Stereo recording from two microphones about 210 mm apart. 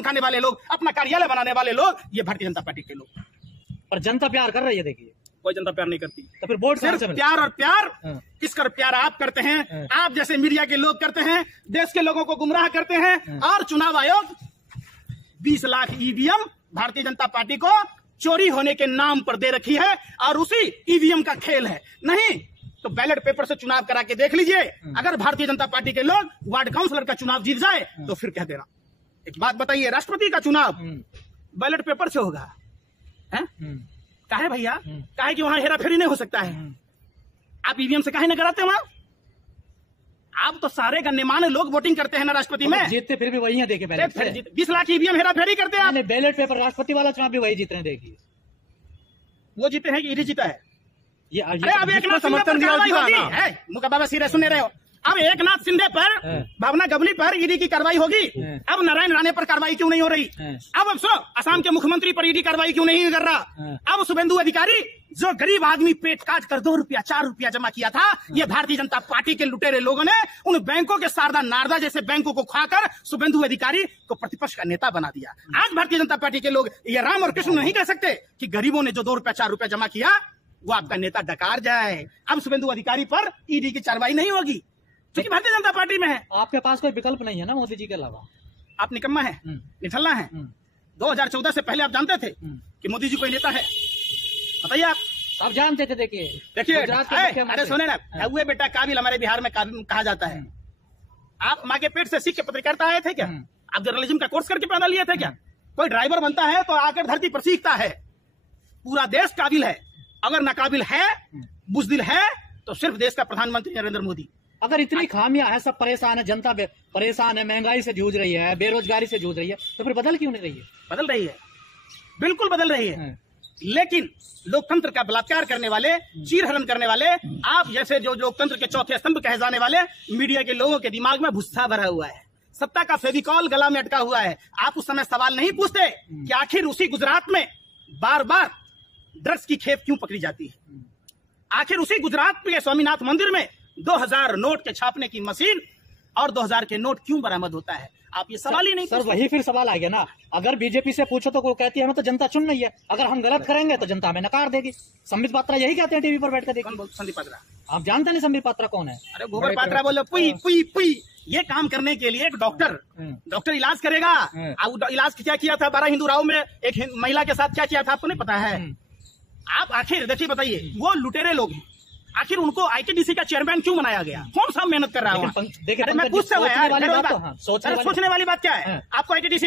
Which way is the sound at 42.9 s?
40° left (ahead or behind).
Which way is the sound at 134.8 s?
Centre (ahead or behind).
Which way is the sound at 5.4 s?
5° right (ahead or behind).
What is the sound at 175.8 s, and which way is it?
A man's voice, centre (ahead or behind).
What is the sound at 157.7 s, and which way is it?
Speech, 40° left (ahead or behind).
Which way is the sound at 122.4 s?
15° left (ahead or behind).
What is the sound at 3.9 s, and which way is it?
A man's voice, 40° left (ahead or behind).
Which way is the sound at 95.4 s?
40° left (ahead or behind).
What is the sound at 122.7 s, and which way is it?
A man's voice, 5° left (ahead or behind).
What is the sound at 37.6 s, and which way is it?
A man's voice, centre (ahead or behind).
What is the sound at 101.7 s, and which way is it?
A man's voice, centre (ahead or behind).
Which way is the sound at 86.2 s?
40° left (ahead or behind).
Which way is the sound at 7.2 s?
Centre (ahead or behind).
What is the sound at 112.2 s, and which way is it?
A man's voice, centre (ahead or behind).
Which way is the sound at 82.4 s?
15° left (ahead or behind).